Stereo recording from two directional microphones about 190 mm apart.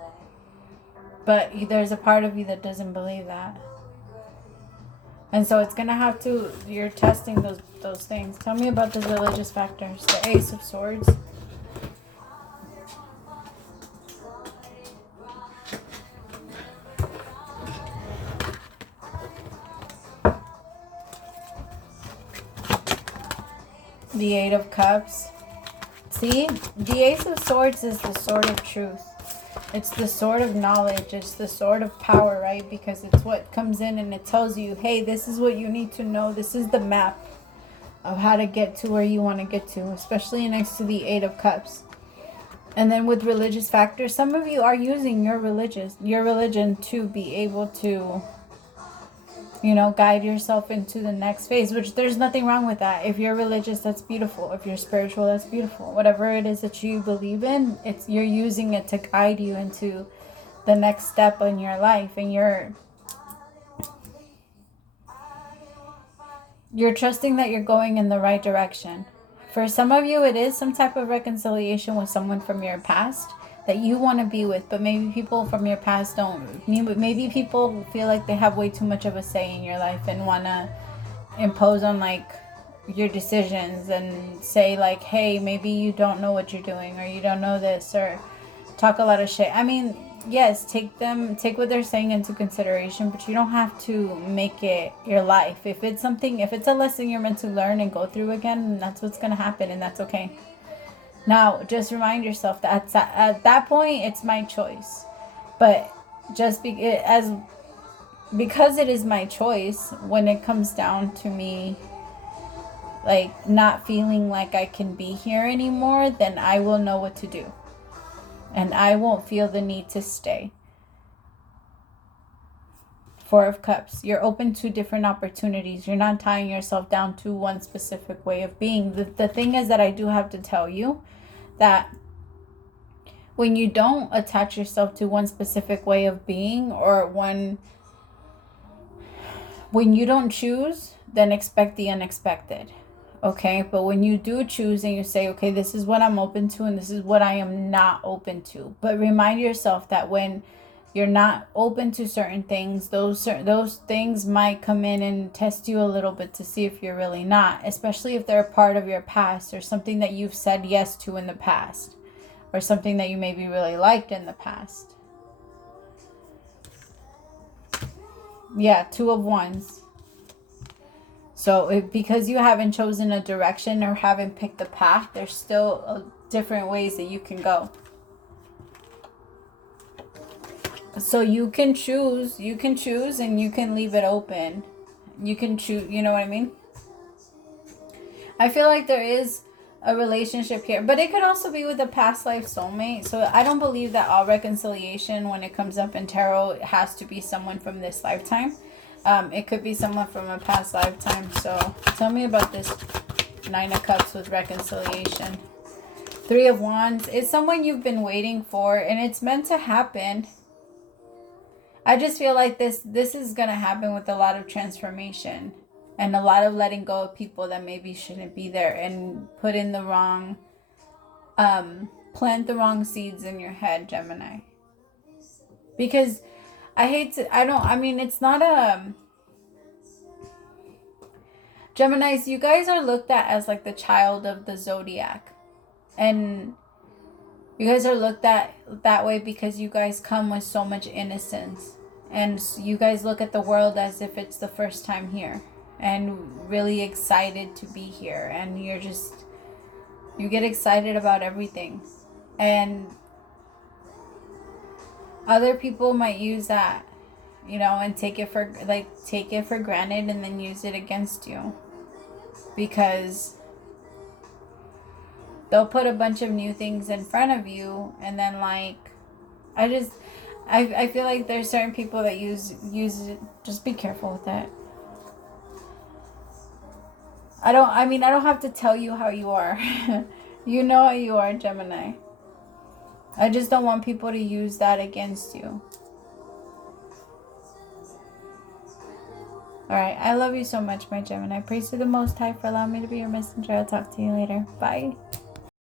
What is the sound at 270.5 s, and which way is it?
A woman's voice, 40° right (ahead or behind).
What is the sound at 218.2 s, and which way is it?
A woman's voice, 40° right (ahead or behind).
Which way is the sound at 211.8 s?
40° right (ahead or behind).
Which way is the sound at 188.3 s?
45° right (ahead or behind).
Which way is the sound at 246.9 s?
45° right (ahead or behind).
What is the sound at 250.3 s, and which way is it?
A woman's voice, 45° right (ahead or behind).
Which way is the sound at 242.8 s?
40° right (ahead or behind).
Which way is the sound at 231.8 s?
40° right (ahead or behind).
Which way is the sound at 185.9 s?
40° right (ahead or behind).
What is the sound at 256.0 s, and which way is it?
A woman's voice, 45° right (ahead or behind).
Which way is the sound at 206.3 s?
50° right (ahead or behind).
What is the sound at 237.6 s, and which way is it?
A woman's voice, 40° right (ahead or behind).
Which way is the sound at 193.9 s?
40° right (ahead or behind).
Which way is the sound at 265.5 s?
40° right (ahead or behind).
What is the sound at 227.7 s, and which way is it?
A woman's voice, 40° right (ahead or behind).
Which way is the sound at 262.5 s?
45° right (ahead or behind).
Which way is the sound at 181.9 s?
50° right (ahead or behind).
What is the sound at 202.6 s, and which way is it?
Speech, centre (ahead or behind).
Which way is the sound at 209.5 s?
40° right (ahead or behind).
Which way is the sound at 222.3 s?
40° right (ahead or behind).